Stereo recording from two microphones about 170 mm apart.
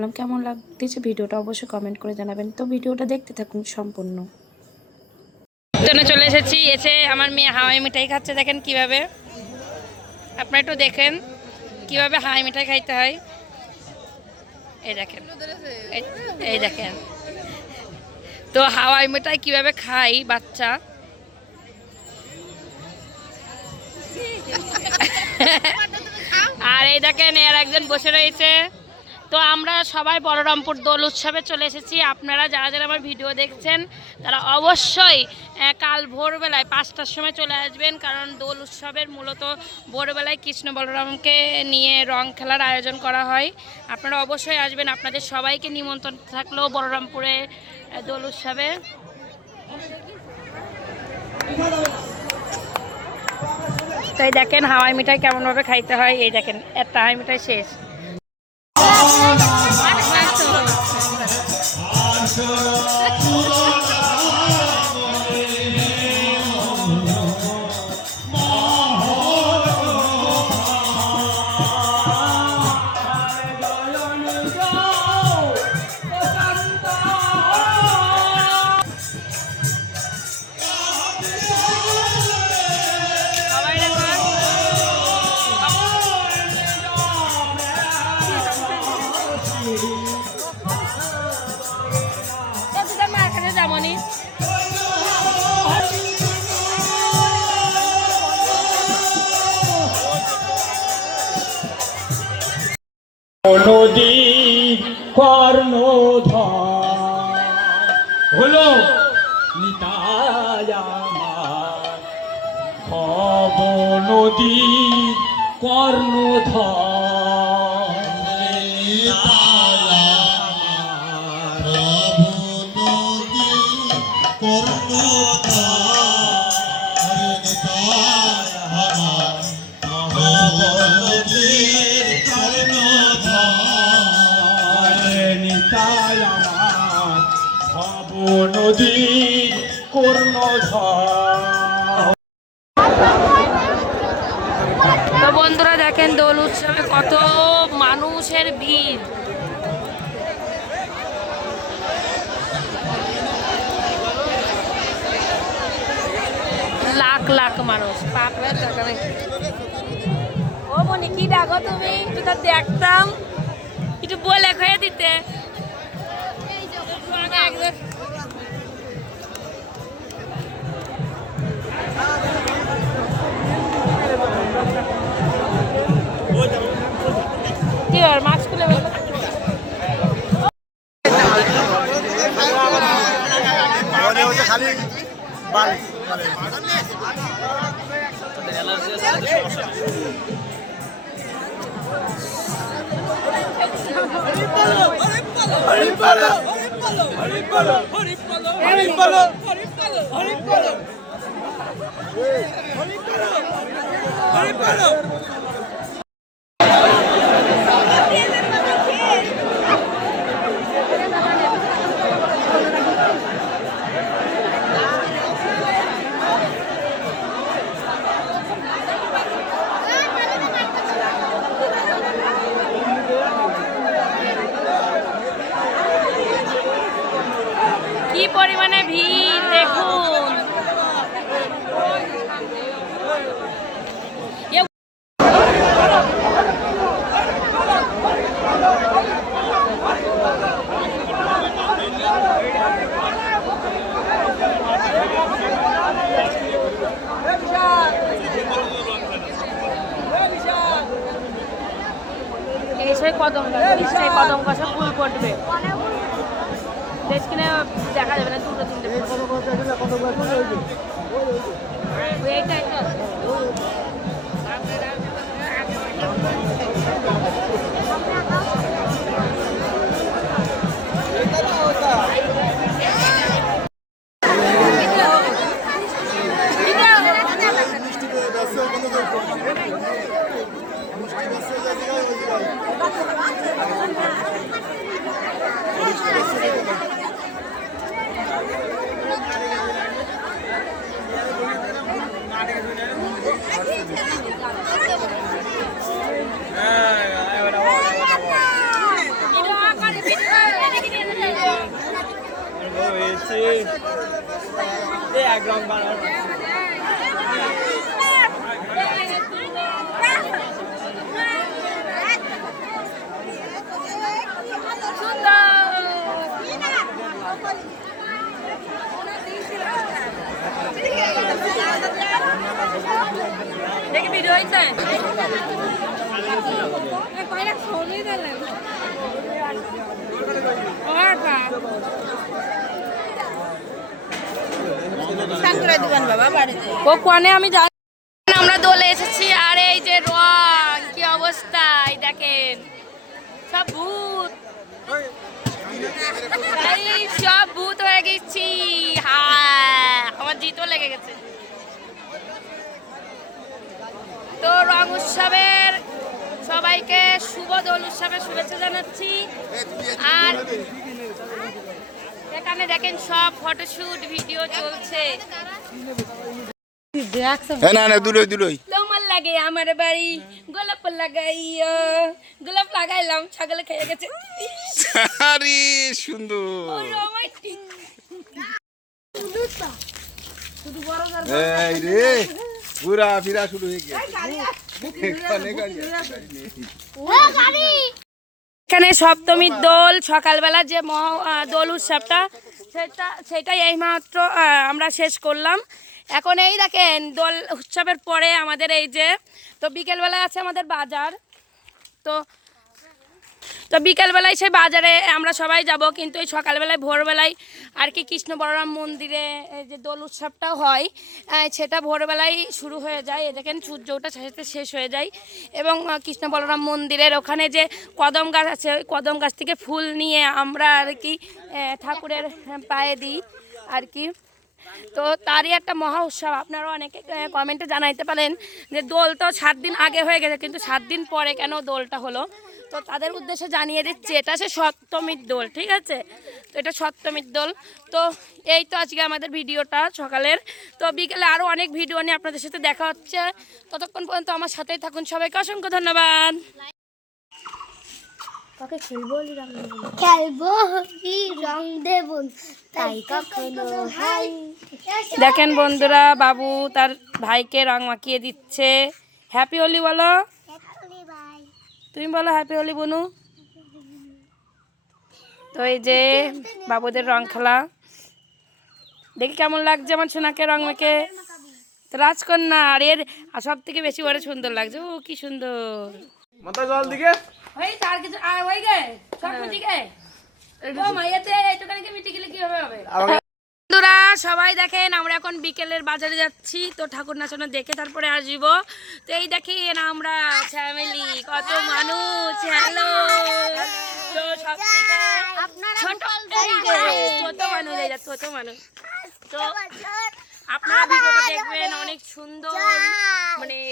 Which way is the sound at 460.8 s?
Centre (ahead or behind).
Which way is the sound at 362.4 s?
10° left (ahead or behind).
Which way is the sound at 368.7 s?
15° right (ahead or behind).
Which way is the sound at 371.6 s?
5° right (ahead or behind).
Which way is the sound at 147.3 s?
30° left (ahead or behind).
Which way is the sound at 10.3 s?
Centre (ahead or behind).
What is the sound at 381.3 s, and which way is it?
Speech, centre (ahead or behind).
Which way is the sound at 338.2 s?
Centre (ahead or behind).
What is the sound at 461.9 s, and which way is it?
A woman's voice, 15° right (ahead or behind).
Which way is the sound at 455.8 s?
10° right (ahead or behind).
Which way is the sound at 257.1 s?
10° right (ahead or behind).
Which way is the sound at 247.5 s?
20° left (ahead or behind).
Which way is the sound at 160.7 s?
15° left (ahead or behind).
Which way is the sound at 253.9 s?
15° right (ahead or behind).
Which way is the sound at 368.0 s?
10° right (ahead or behind).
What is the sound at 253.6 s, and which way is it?
Speech, 20° left (ahead or behind).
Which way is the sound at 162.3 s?
10° left (ahead or behind).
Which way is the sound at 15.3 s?
90° right.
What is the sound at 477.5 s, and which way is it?
A woman's voice, 10° right (ahead or behind).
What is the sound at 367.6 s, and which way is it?
Speech, 30° right (ahead or behind).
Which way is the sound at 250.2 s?
40° left (ahead or behind).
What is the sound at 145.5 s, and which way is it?
Speech, 55° left (ahead or behind).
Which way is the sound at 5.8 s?
10° right (ahead or behind).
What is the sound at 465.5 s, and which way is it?
A woman's voice, 10° right (ahead or behind).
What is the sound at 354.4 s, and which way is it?
Speech, 10° left (ahead or behind).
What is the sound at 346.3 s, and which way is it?
Speech, 25° right (ahead or behind).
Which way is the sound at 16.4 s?
Centre (ahead or behind).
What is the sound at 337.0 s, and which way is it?
Speech, 10° left (ahead or behind).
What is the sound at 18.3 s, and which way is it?
Speech, 5° right (ahead or behind).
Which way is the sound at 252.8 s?
15° right (ahead or behind).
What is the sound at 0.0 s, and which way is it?
Speech, 5° left (ahead or behind).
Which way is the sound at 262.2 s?
10° right (ahead or behind).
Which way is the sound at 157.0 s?
70° left (ahead or behind).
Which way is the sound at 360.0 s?
10° left (ahead or behind).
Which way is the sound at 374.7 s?
Centre (ahead or behind).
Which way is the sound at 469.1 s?
15° right (ahead or behind).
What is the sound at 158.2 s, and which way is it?
Speech, 20° left (ahead or behind).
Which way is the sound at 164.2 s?
5° left (ahead or behind).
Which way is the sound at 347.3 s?
10° left (ahead or behind).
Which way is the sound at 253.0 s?
Centre (ahead or behind).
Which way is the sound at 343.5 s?
15° left (ahead or behind).